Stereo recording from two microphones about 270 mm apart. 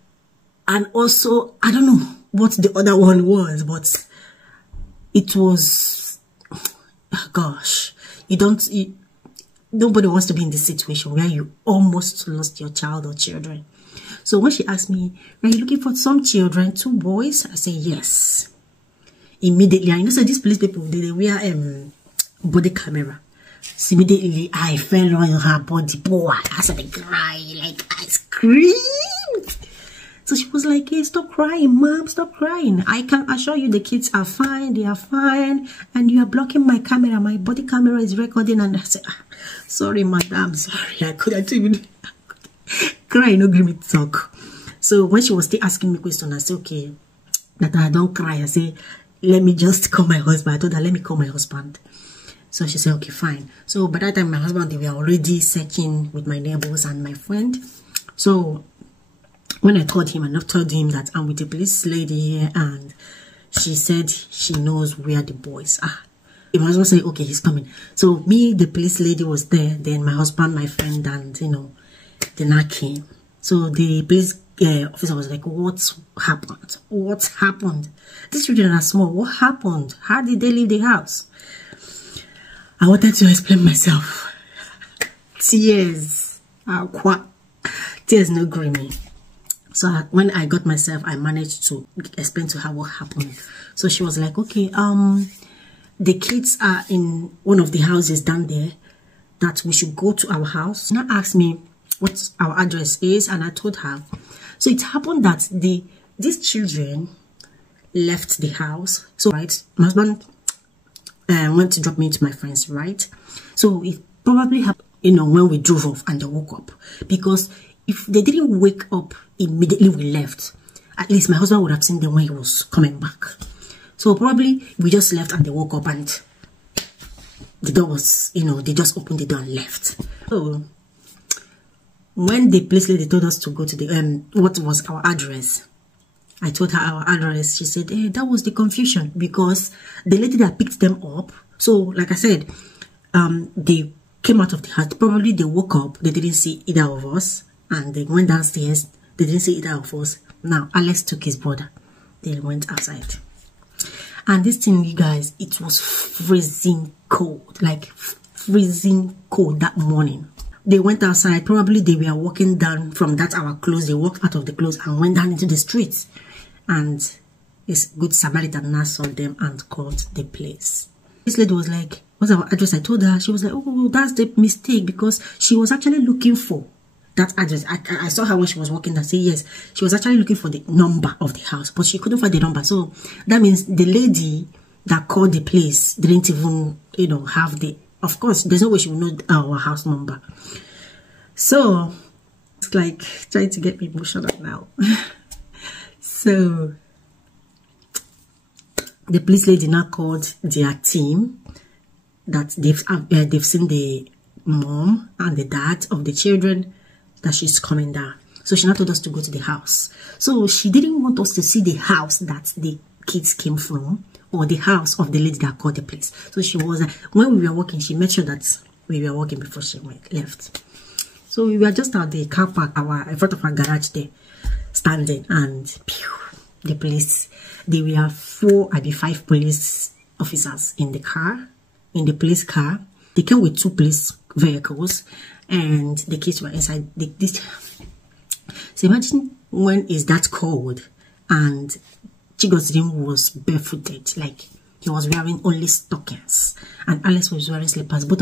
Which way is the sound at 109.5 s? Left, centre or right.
Centre.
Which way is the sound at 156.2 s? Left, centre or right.
Centre.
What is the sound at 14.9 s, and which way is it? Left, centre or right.
Speech, centre.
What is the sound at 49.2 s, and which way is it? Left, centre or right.
Speech, centre.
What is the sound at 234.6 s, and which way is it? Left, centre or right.
Speech, centre.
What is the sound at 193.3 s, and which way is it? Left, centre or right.
Speech, centre.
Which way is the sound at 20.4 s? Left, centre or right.
Left.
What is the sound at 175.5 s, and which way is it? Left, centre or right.
Speech, centre.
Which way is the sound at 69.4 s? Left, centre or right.
Centre.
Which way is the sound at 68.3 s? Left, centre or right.
Left.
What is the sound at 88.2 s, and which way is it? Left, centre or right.
Speech, centre.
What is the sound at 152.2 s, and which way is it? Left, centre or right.
Speech, centre.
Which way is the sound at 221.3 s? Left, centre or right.
Centre.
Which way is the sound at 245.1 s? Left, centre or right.
Centre.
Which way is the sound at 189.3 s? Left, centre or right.
Centre.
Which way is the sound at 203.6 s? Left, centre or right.
Left.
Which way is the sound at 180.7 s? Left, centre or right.
Centre.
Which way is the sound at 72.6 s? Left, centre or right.
Left.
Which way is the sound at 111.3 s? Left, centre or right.
Centre.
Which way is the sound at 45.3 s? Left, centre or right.
Centre.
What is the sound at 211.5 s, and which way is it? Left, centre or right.
Speech, centre.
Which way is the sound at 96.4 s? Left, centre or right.
Centre.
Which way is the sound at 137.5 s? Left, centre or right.
Left.